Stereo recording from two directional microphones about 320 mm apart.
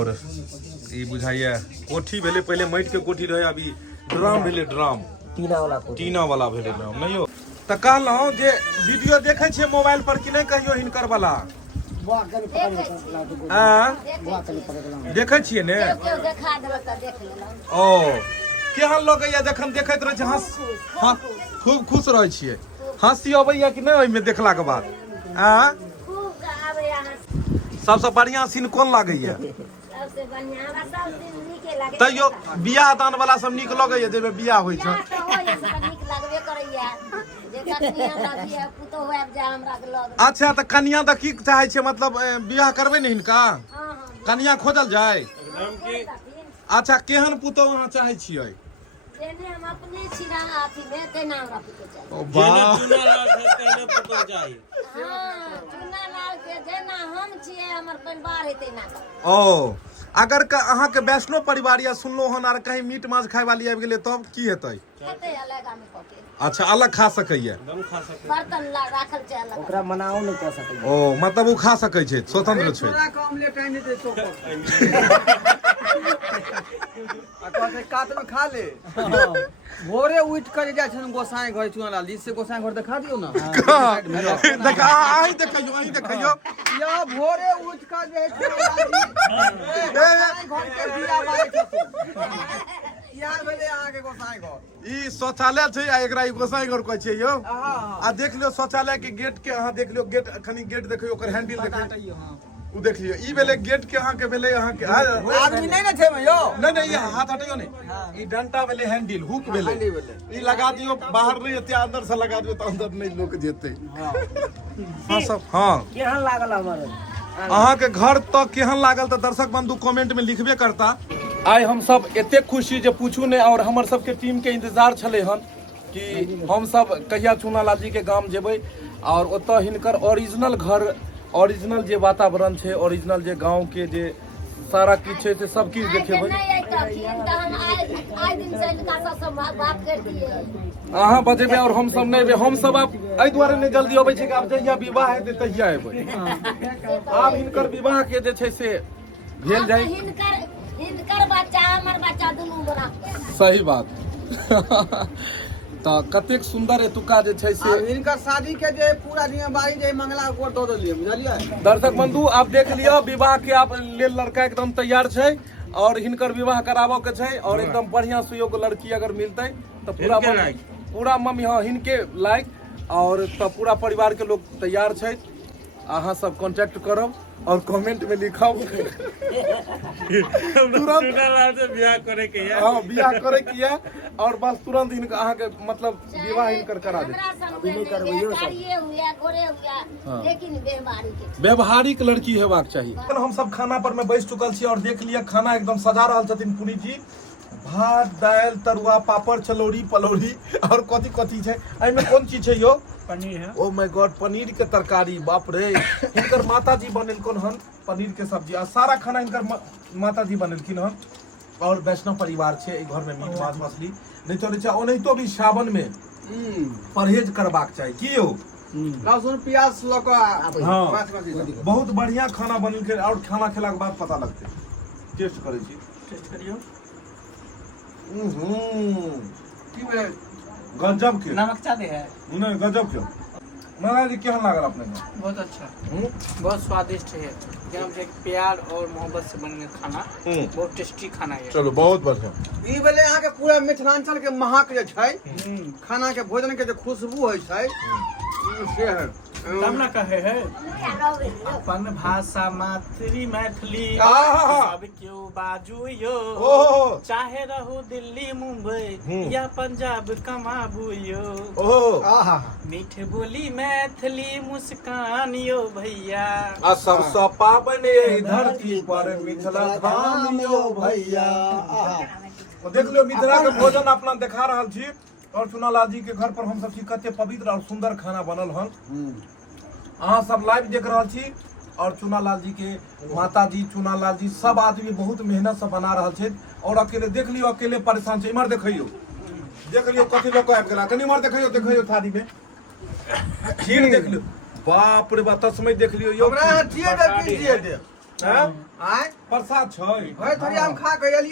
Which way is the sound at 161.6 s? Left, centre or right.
Centre.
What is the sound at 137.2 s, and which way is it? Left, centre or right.
A man's voice, centre.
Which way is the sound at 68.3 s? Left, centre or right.
Centre.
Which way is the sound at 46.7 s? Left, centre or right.
Centre.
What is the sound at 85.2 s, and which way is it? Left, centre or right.
Speech, centre.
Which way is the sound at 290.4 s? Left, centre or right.
Centre.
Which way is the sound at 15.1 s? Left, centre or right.
Centre.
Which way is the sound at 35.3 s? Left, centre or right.
Centre.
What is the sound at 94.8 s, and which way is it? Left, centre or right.
A man's voice, centre.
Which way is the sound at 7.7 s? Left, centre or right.
Centre.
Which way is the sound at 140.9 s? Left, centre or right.
Centre.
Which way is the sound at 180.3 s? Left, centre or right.
Centre.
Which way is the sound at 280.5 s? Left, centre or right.
Centre.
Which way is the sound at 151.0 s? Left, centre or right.
Left.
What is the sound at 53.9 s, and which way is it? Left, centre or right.
Speech, centre.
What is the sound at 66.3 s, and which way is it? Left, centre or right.
Speech, centre.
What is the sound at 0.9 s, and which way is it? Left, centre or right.
Speech, centre.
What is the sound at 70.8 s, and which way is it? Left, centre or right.
Speech, centre.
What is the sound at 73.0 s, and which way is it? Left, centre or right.
Speech, left.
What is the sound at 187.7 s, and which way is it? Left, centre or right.
Speech, left.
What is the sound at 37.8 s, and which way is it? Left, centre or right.
Speech, centre.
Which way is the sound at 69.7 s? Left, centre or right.
Centre.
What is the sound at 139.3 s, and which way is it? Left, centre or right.
A man's voice, centre.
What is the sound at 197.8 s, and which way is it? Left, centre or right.
Speech, centre.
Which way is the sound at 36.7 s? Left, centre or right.
Centre.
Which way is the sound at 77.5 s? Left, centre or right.
Centre.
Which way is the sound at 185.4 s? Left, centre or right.
Centre.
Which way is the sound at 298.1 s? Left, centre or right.
Left.